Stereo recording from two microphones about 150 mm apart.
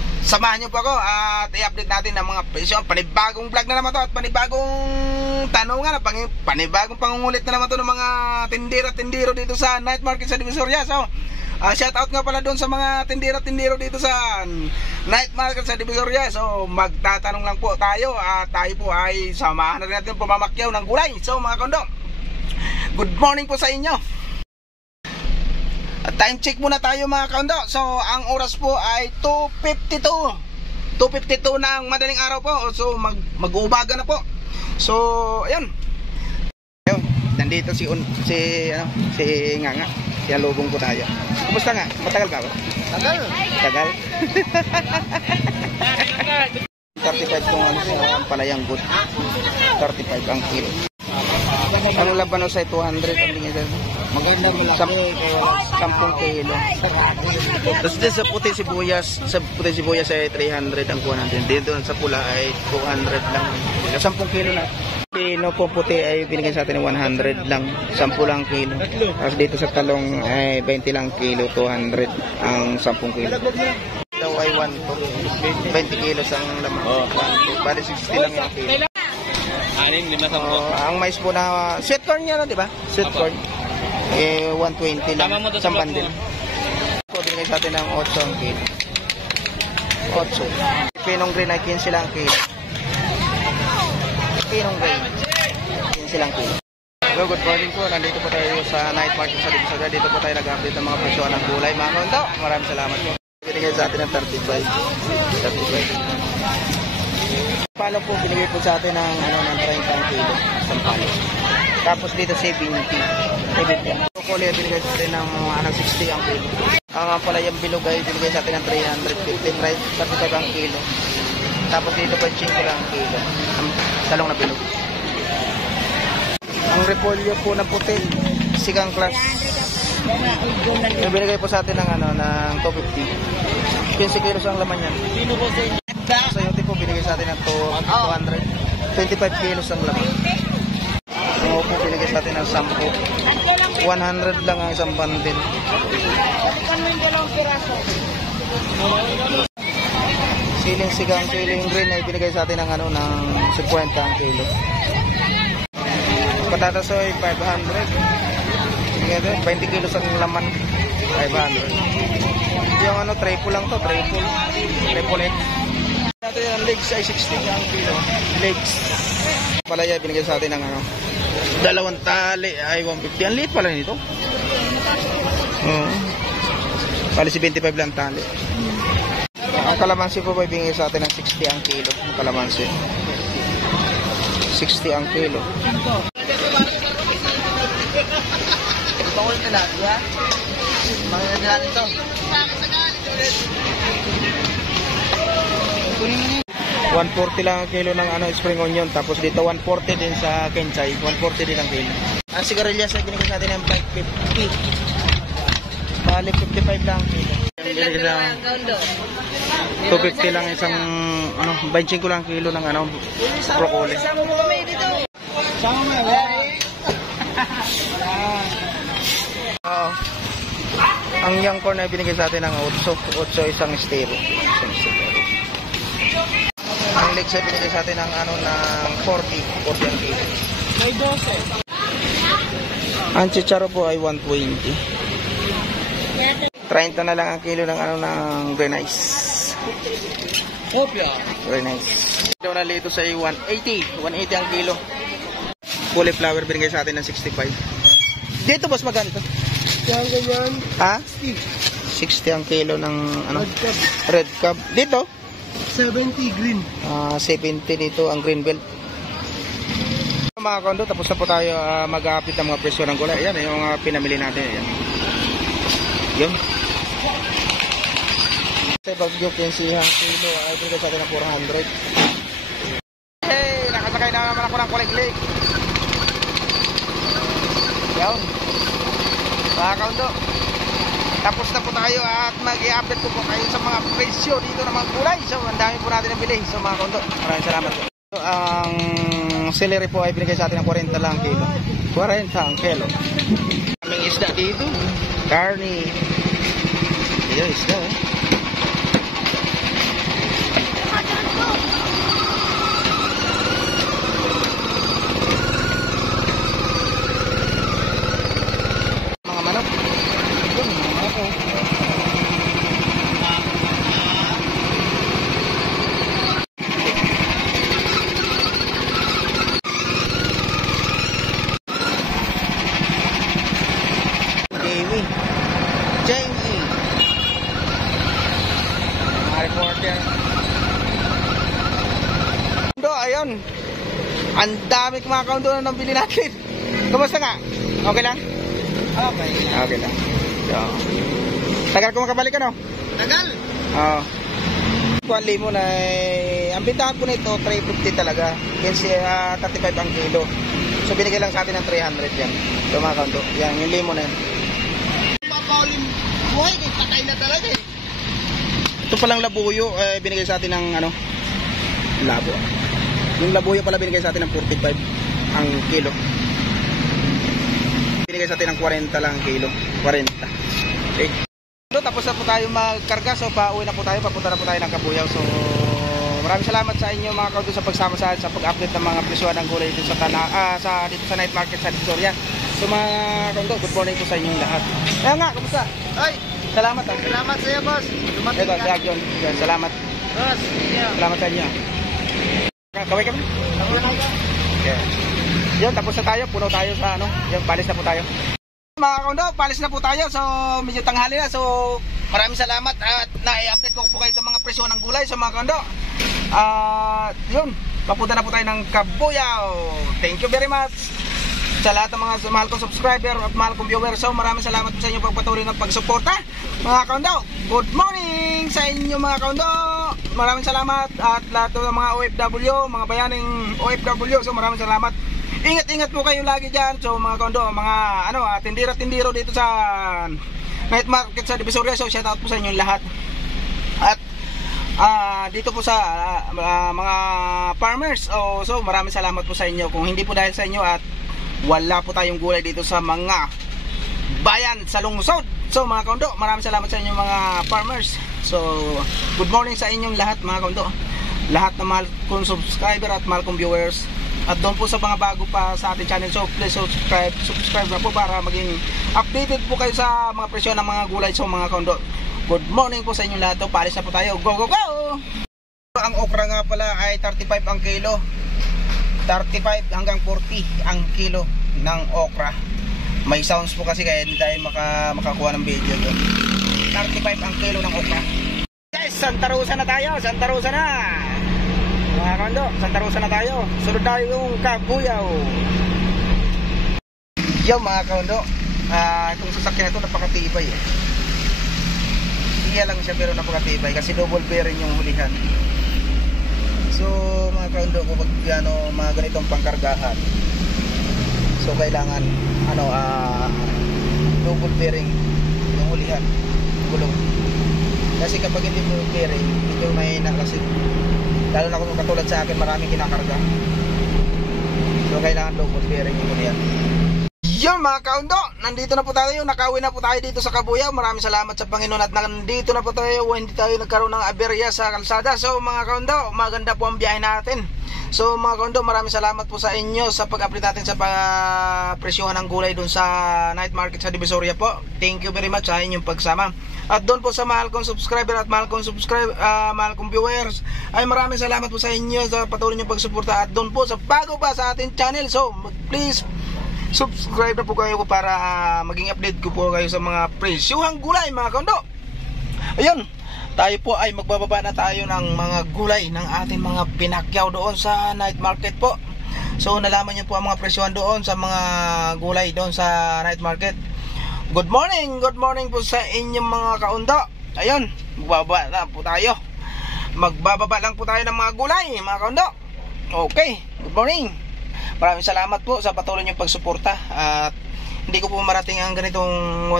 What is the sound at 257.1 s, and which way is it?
Speech, centre (ahead or behind).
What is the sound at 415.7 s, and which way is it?
Speech, 5° right (ahead or behind).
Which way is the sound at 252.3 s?
Centre (ahead or behind).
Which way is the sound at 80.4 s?
Centre (ahead or behind).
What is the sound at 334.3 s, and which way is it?
A man's voice, centre (ahead or behind).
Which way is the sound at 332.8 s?
Centre (ahead or behind).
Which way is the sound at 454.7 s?
10° right (ahead or behind).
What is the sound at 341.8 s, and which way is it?
A man's voice, 20° right (ahead or behind).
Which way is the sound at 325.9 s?
Centre (ahead or behind).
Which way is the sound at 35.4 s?
10° right (ahead or behind).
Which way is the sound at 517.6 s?
5° right (ahead or behind).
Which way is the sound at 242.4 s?
10° right (ahead or behind).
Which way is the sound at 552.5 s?
5° right (ahead or behind).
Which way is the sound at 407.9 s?
10° right (ahead or behind).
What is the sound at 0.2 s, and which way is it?
A man's voice, 10° right (ahead or behind).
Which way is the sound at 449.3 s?
15° right (ahead or behind).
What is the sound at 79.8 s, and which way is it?
Speech, 55° right (ahead or behind).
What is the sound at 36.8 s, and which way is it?
Vehicle, centre (ahead or behind).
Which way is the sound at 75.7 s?
5° left (ahead or behind).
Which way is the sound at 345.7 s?
5° left (ahead or behind).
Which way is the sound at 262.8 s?
5° right (ahead or behind).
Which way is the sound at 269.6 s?
30° left (ahead or behind).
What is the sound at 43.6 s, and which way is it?
Speech, 5° left (ahead or behind).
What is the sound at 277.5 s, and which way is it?
Vehicle, centre (ahead or behind).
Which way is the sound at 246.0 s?
Centre (ahead or behind).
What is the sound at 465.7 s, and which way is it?
Speech, 15° right (ahead or behind).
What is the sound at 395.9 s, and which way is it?
Speech, 10° right (ahead or behind).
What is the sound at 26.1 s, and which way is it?
A man's voice, centre (ahead or behind).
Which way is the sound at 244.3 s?
5° right (ahead or behind).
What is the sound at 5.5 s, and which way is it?
A man's voice, centre (ahead or behind).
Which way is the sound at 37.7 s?
Centre (ahead or behind).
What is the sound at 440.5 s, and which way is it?
Speech, 10° right (ahead or behind).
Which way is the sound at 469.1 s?
10° right (ahead or behind).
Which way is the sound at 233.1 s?
Centre (ahead or behind).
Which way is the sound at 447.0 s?
10° right (ahead or behind).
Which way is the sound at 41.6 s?
Centre (ahead or behind).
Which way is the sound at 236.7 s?
5° right (ahead or behind).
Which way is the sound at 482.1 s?
15° right (ahead or behind).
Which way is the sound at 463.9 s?
15° right (ahead or behind).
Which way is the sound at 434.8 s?
10° right (ahead or behind).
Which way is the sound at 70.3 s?
10° right (ahead or behind).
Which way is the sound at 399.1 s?
5° right (ahead or behind).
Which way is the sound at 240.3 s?
80° right.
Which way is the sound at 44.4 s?
5° right (ahead or behind).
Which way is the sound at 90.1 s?
10° left (ahead or behind).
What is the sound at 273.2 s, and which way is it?
Vehicle, 15° right (ahead or behind).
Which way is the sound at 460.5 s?
15° right (ahead or behind).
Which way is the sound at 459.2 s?
5° left (ahead or behind).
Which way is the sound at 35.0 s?
10° left (ahead or behind).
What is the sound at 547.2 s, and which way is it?
A man's voice, 5° right (ahead or behind).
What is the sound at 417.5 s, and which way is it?
Speech, 5° right (ahead or behind).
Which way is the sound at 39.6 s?
15° left (ahead or behind).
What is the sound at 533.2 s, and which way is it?
Speech, 5° right (ahead or behind).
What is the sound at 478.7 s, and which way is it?
Speech, 15° right (ahead or behind).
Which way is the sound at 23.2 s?
5° right (ahead or behind).